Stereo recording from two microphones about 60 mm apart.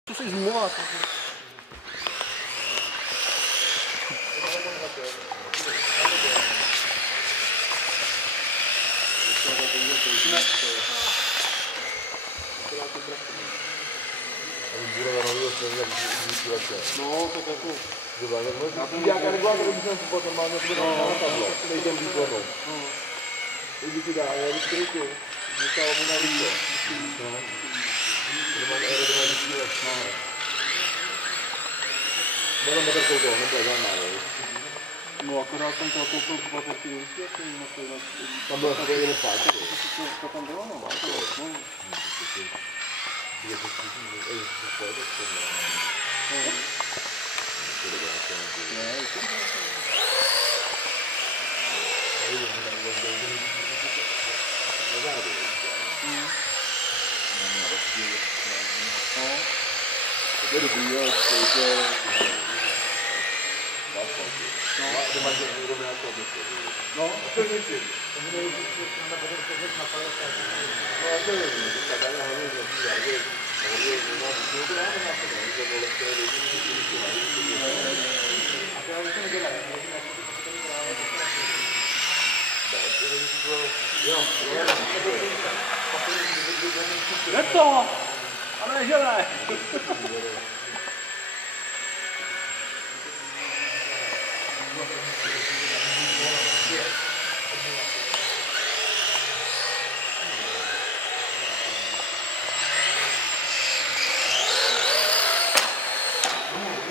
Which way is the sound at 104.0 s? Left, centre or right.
Centre.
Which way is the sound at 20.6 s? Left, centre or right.
Centre.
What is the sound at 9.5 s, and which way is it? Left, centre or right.
Speech, left.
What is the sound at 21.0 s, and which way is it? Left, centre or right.
Speech, left.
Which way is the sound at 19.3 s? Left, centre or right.
Left.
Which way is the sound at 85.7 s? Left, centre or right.
Centre.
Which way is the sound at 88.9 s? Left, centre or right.
Right.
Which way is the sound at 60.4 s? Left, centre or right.
Left.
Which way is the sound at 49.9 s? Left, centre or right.
Left.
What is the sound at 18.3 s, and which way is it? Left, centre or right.
Speech, left.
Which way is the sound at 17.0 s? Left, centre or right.
Left.